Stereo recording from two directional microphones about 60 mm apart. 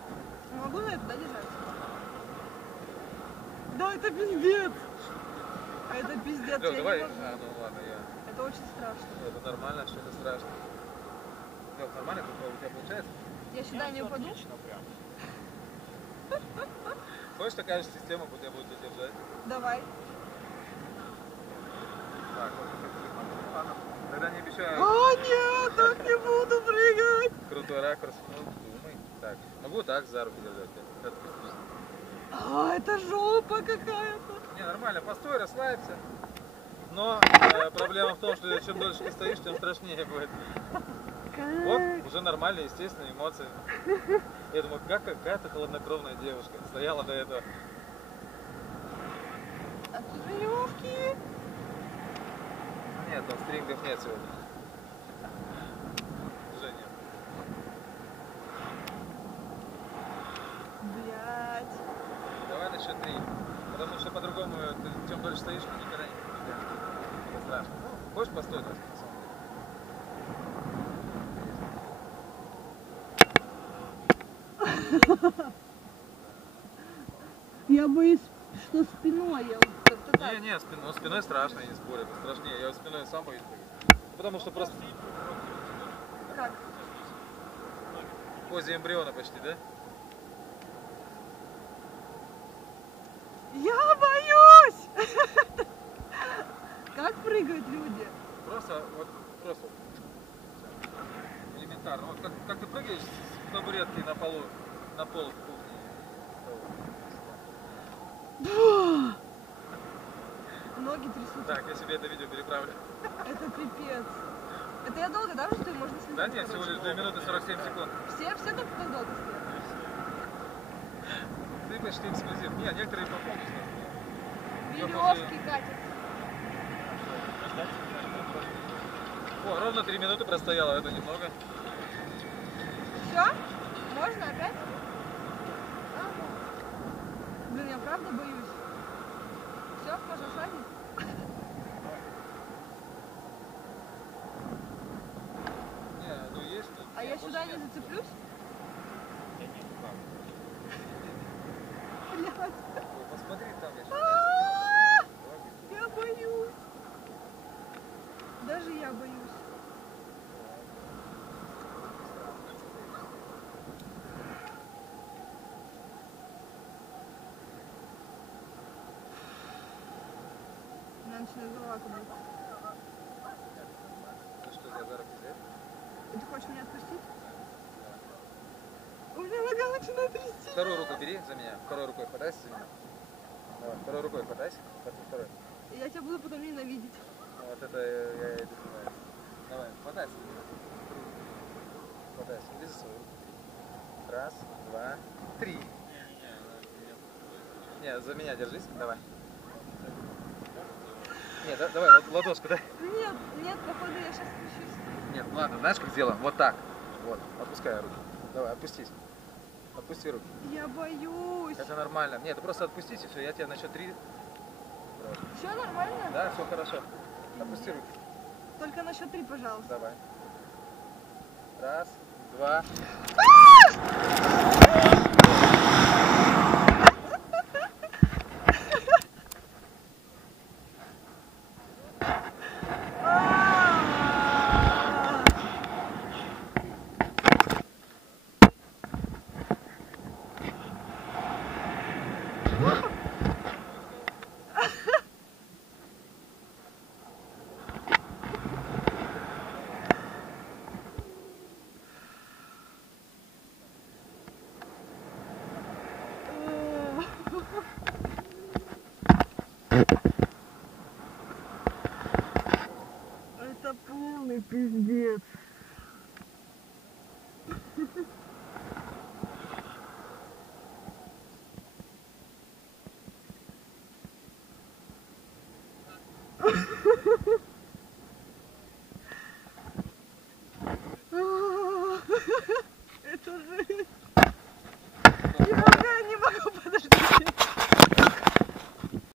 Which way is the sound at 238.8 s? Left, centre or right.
Centre.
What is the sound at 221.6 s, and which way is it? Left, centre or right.
Speech, centre.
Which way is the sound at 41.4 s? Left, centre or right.
Centre.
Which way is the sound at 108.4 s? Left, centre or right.
Right.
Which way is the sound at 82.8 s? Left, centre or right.
Centre.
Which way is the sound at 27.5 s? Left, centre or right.
Centre.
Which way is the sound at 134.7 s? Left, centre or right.
Centre.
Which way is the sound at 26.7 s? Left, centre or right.
Right.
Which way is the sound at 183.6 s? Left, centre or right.
Centre.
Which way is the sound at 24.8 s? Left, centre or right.
Right.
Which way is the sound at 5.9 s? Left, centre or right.
Centre.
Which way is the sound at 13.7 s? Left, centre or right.
Right.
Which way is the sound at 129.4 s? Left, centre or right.
Centre.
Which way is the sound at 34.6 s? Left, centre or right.
Right.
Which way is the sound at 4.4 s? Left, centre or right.
Right.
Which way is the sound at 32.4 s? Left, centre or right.
Centre.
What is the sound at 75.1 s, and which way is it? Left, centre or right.
Speech, centre.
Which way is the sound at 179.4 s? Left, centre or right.
Centre.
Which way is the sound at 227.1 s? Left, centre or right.
Centre.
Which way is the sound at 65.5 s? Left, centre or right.
Centre.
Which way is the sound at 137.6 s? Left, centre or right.
Centre.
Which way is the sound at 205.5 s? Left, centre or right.
Centre.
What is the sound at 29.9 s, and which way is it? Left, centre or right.
Speech, centre.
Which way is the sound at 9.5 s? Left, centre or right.
Centre.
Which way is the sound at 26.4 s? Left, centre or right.
Right.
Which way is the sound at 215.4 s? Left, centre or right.
Centre.